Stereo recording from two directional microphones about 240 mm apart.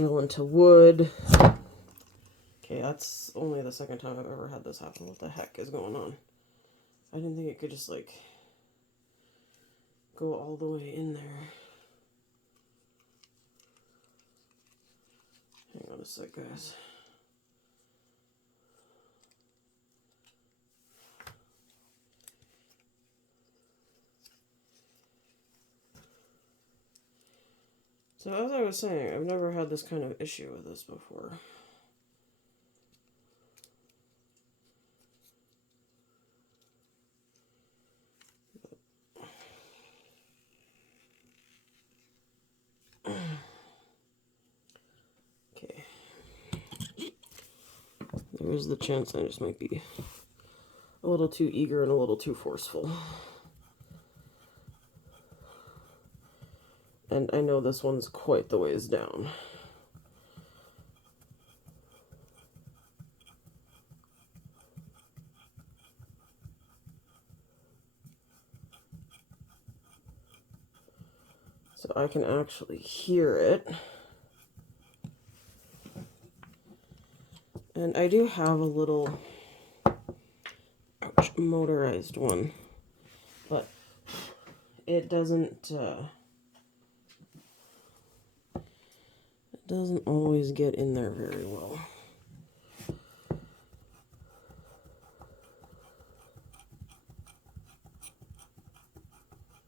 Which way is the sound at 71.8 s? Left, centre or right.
Left.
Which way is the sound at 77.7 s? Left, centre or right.
Left.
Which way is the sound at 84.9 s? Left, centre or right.
Left.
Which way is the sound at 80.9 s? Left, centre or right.
Left.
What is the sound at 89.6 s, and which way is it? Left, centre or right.
Speech, left.